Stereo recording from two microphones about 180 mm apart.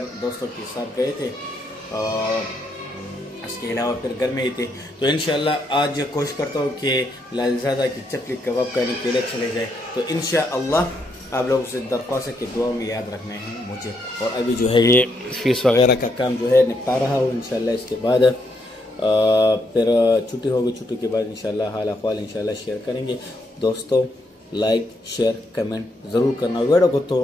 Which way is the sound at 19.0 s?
25° left (ahead or behind).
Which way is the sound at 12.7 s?
20° left (ahead or behind).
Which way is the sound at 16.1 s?
25° left (ahead or behind).